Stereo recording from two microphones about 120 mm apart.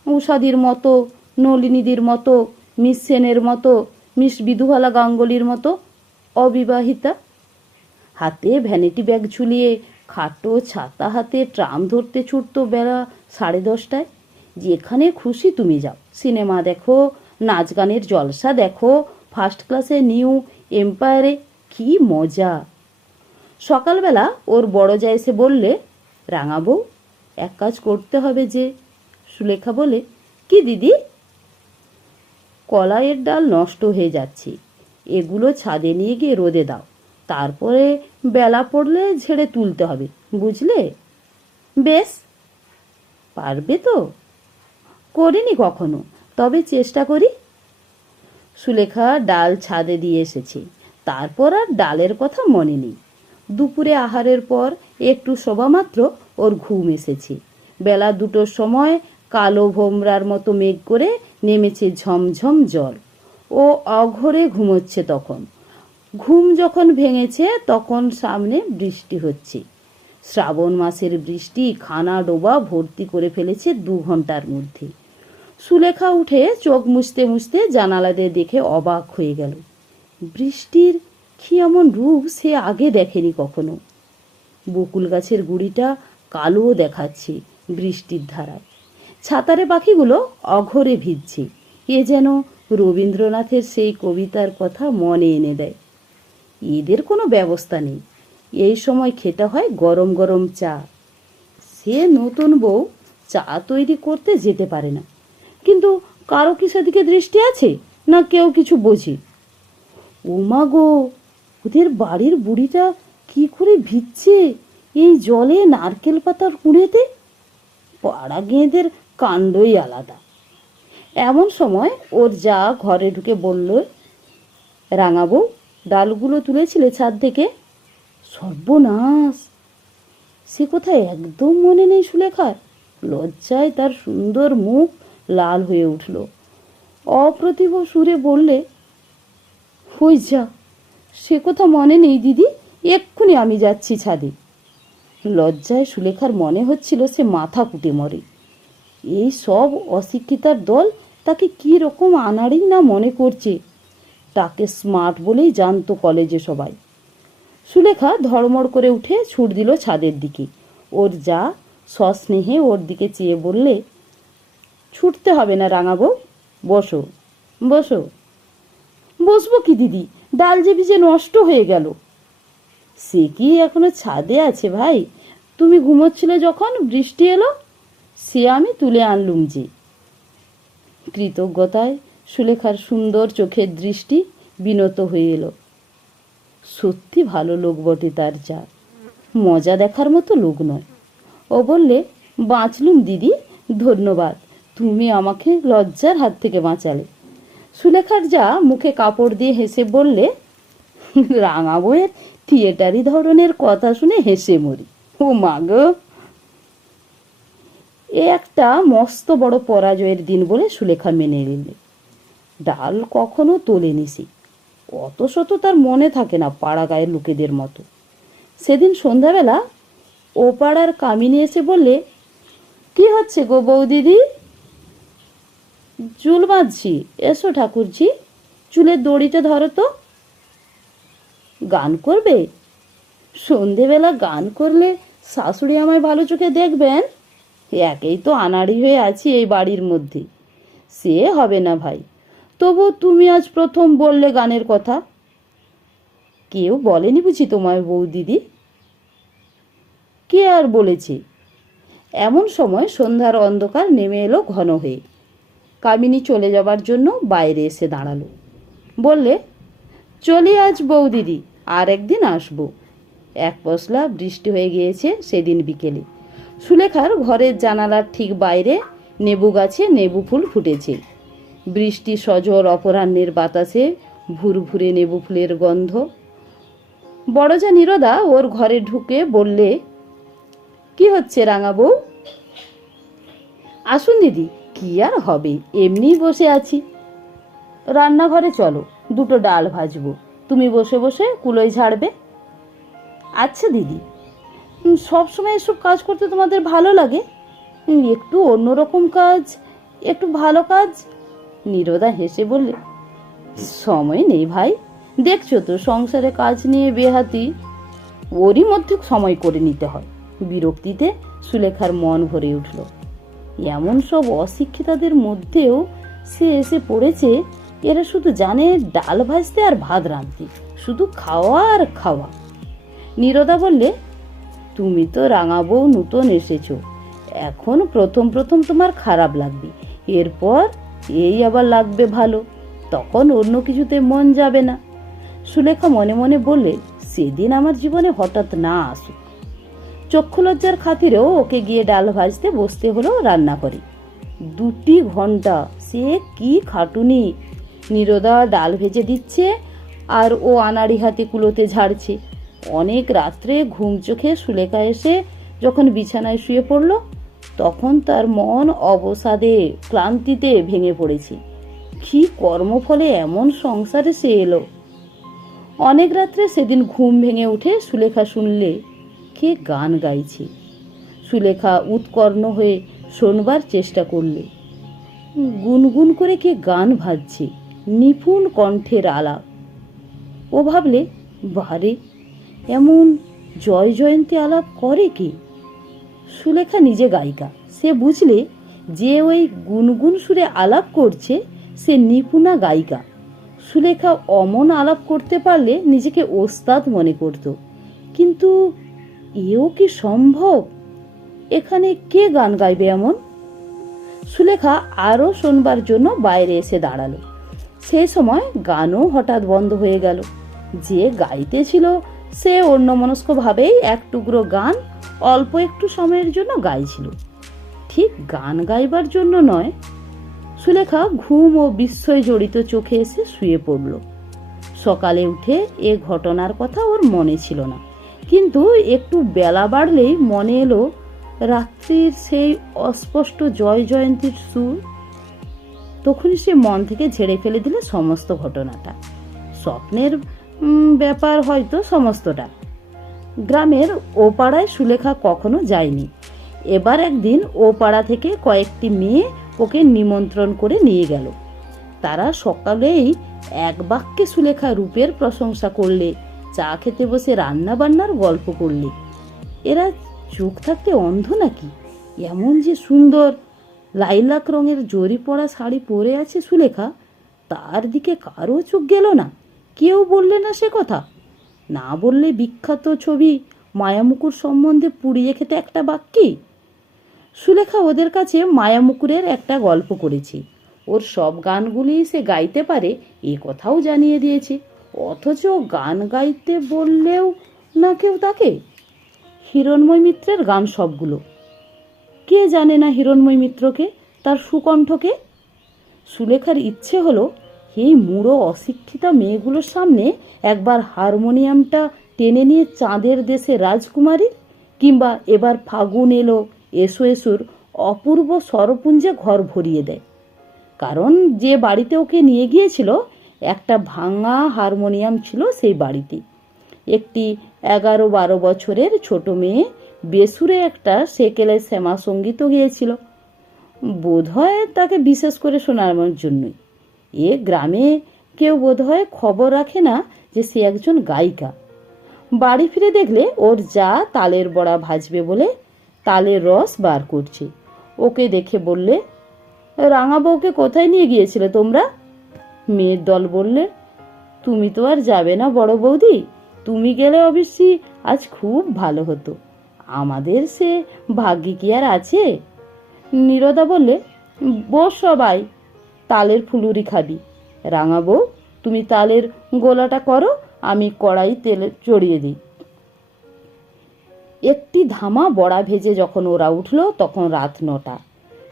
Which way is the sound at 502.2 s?
25° right (ahead or behind).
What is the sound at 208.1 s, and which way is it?
A woman's voice, 25° right (ahead or behind).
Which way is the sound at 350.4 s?
25° right (ahead or behind).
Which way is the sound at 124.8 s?
30° right (ahead or behind).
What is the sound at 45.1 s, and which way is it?
Speech, 20° right (ahead or behind).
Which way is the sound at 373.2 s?
5° right (ahead or behind).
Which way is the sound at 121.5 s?
15° right (ahead or behind).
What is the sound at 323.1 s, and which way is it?
Speech, 25° right (ahead or behind).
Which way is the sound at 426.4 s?
20° right (ahead or behind).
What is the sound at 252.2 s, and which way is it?
A woman's voice, 30° right (ahead or behind).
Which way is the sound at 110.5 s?
20° right (ahead or behind).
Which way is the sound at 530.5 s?
20° right (ahead or behind).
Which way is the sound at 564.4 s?
25° right (ahead or behind).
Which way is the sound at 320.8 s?
15° right (ahead or behind).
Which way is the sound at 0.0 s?
20° right (ahead or behind).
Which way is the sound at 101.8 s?
30° right (ahead or behind).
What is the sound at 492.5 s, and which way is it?
Speech, 20° right (ahead or behind).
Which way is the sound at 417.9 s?
20° right (ahead or behind).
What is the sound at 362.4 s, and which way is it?
Speech, 20° right (ahead or behind).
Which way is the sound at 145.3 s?
35° right (ahead or behind).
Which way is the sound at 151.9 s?
20° right (ahead or behind).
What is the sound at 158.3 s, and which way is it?
A woman's voice, 30° right (ahead or behind).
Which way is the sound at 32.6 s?
20° right (ahead or behind).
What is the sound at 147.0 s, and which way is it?
A woman's voice, 15° right (ahead or behind).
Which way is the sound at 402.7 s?
25° right (ahead or behind).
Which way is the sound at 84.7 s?
15° right (ahead or behind).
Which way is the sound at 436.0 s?
20° right (ahead or behind).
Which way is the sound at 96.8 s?
30° right (ahead or behind).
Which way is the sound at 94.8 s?
20° right (ahead or behind).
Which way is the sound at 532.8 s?
20° right (ahead or behind).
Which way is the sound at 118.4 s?
25° right (ahead or behind).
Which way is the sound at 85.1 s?
25° right (ahead or behind).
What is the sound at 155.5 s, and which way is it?
A woman's voice, 25° right (ahead or behind).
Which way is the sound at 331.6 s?
20° right (ahead or behind).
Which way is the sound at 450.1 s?
20° right (ahead or behind).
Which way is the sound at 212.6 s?
35° right (ahead or behind).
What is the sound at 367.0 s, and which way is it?
Speech, 25° right (ahead or behind).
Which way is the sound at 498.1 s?
20° right (ahead or behind).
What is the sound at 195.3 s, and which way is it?
Speech, 35° right (ahead or behind).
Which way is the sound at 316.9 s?
20° right (ahead or behind).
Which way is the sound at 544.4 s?
15° right (ahead or behind).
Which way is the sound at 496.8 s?
20° right (ahead or behind).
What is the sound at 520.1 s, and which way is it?
A woman's voice, 20° right (ahead or behind).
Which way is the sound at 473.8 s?
25° right (ahead or behind).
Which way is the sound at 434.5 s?
15° right (ahead or behind).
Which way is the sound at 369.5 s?
25° right (ahead or behind).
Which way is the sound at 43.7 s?
20° right (ahead or behind).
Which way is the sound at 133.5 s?
45° left (ahead or behind).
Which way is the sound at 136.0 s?
15° right (ahead or behind).